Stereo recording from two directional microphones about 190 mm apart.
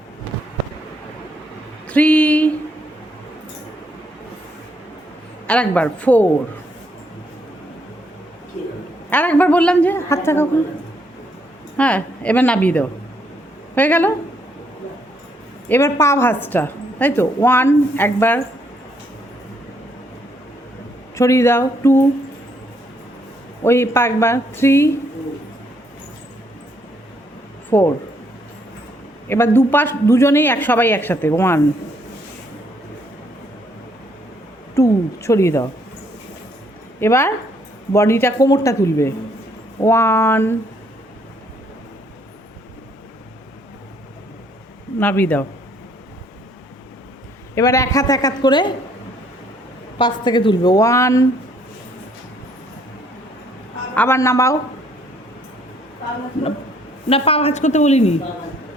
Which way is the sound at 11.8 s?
5° left (ahead or behind).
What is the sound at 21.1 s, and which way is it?
Speech, 15° left (ahead or behind).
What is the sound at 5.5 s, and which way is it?
A woman's voice, 5° left (ahead or behind).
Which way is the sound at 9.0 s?
10° left (ahead or behind).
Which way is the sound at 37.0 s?
15° left (ahead or behind).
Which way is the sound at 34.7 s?
15° left (ahead or behind).